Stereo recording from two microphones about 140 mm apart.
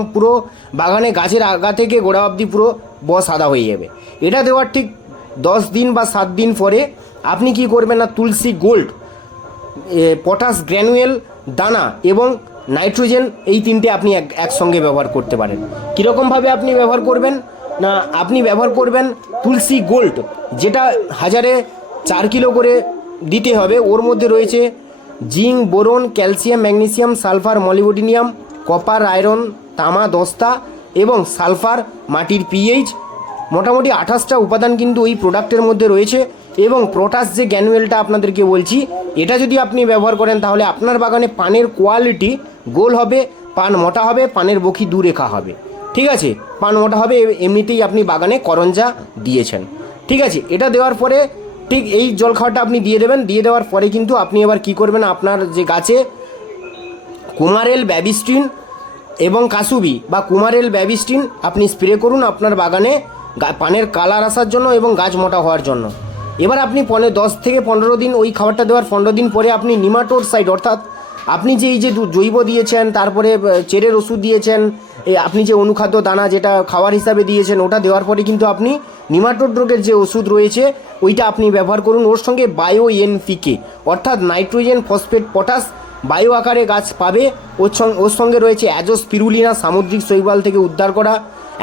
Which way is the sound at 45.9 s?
40° left (ahead or behind).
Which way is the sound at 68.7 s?
35° left (ahead or behind).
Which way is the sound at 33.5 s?
30° left (ahead or behind).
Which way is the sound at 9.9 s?
30° left (ahead or behind).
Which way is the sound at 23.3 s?
45° left (ahead or behind).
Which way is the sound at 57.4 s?
30° left (ahead or behind).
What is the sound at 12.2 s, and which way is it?
A man's voice, 20° left (ahead or behind).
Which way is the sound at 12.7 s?
35° left (ahead or behind).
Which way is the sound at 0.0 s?
30° left (ahead or behind).